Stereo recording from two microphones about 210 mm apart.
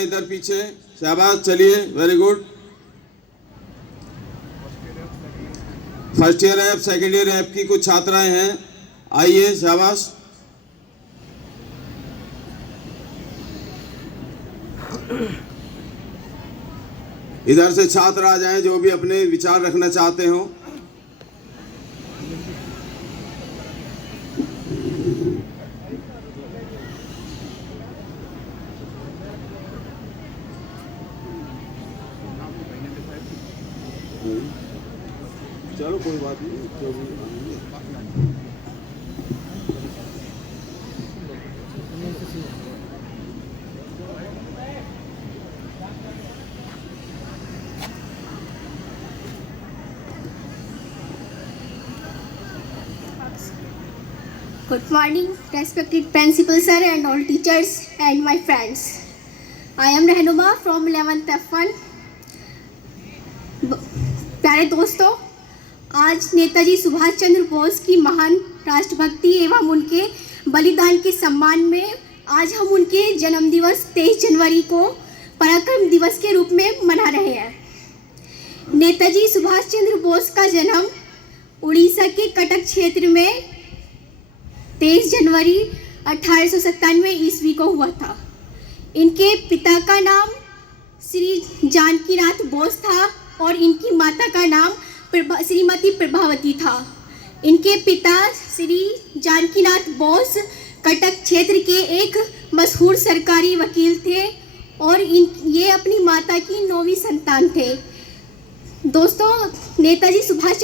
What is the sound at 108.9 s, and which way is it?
A child's voice, 40° left (ahead or behind).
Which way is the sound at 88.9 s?
40° left (ahead or behind).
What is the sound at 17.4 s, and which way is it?
A man's voice, 50° left (ahead or behind).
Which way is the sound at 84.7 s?
45° left (ahead or behind).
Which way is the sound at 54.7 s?
40° left (ahead or behind).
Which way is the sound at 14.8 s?
15° left (ahead or behind).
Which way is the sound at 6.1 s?
50° left (ahead or behind).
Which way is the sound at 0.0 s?
50° left (ahead or behind).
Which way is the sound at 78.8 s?
40° left (ahead or behind).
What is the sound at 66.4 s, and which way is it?
A woman's voice, 40° left (ahead or behind).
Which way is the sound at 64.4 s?
40° left (ahead or behind).